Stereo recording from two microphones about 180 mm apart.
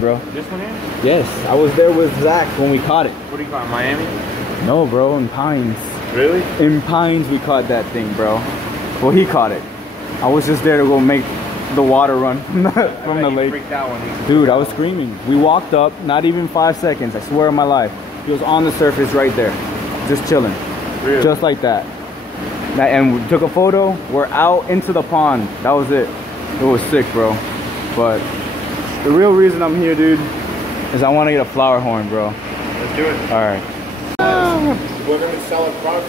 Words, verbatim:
Bro. This one here? Yes, I was there with Zach when we caught it. What do you call it, Miami? No, bro, in Pines. Really? In Pines we caught that thing, bro. Well, he caught it. I was just there to go make the water run from the, from the lake. Freaked out when he Dude, I was screaming. We walked up, not even five seconds, I swear on my life. He was on the surface right there, just chilling. Really? Just like that. And we took a photo, we're out into the pond. That was it. It was sick, bro. But the real reason I'm here, dude, is I want to get a flower horn, bro. Let's do it. All right. We're going to sell a product.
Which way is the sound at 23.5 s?
20° left (ahead or behind).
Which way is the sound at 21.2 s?
25° left (ahead or behind).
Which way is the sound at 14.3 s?
25° left (ahead or behind).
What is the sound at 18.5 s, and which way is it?
Speech, 15° left (ahead or behind).